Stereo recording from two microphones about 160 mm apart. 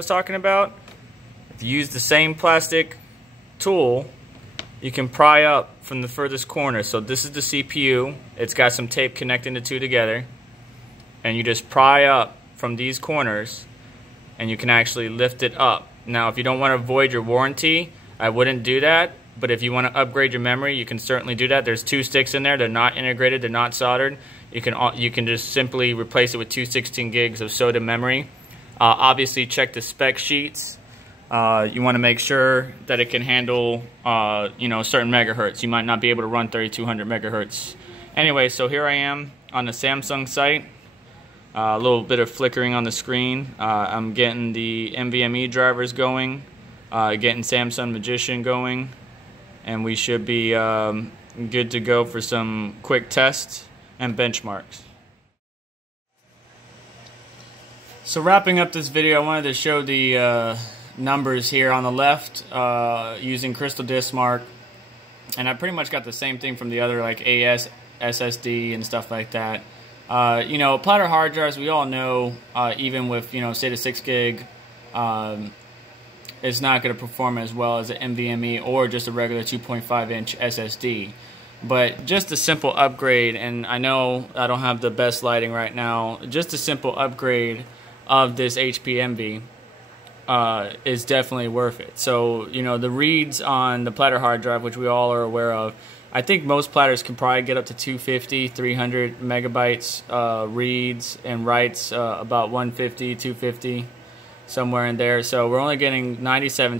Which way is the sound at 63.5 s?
10° right (ahead or behind).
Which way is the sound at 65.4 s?
25° right (ahead or behind).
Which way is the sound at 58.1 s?
10° right (ahead or behind).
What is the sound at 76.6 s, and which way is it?
Speech, 30° right (ahead or behind).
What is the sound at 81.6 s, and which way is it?
Speech, 30° right (ahead or behind).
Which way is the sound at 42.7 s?
5° right (ahead or behind).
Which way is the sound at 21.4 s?
5° right (ahead or behind).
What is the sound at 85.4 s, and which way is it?
Speech, 10° right (ahead or behind).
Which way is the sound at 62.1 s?
20° right (ahead or behind).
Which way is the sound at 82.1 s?
5° right (ahead or behind).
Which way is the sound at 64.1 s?
15° right (ahead or behind).